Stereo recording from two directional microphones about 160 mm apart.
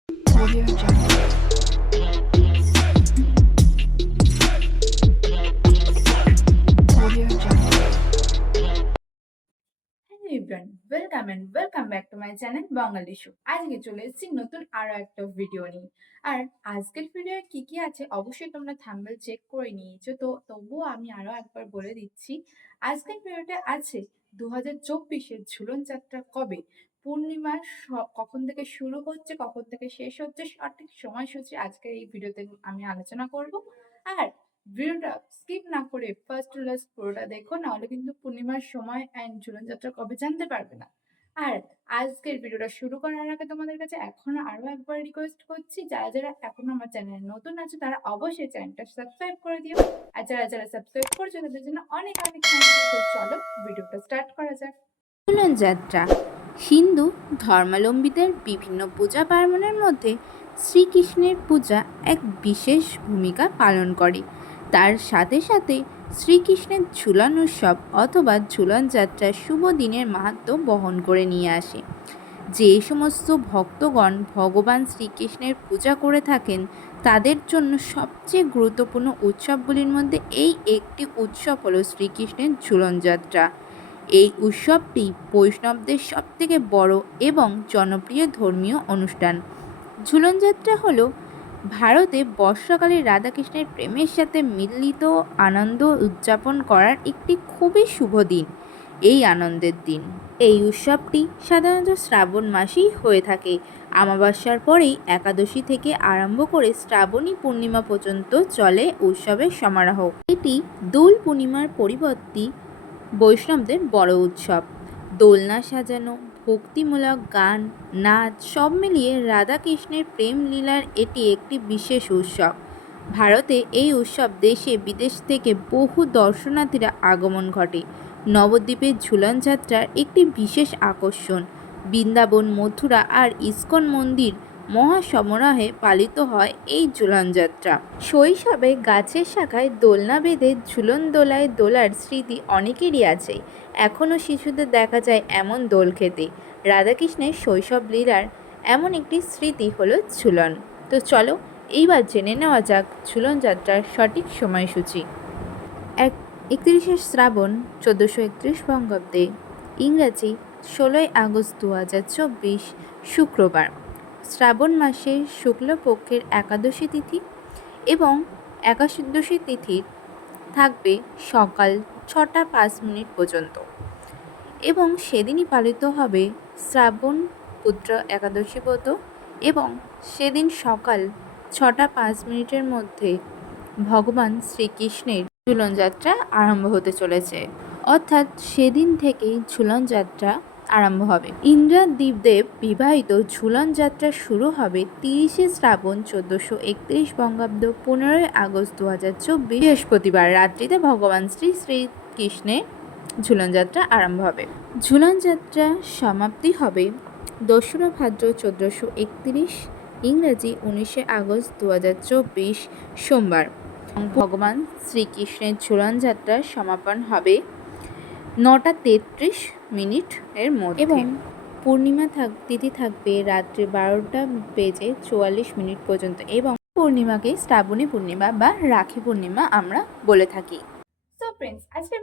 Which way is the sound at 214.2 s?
50° left (ahead or behind).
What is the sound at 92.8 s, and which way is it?
A woman's voice, 55° left (ahead or behind).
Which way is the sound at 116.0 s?
50° left (ahead or behind).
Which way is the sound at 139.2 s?
45° left (ahead or behind).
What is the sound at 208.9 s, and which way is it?
A woman's voice, 65° left (ahead or behind).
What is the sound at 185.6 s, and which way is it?
A woman's voice, 55° left (ahead or behind).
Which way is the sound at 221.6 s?
60° left (ahead or behind).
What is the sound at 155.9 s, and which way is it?
Speech, 55° left (ahead or behind).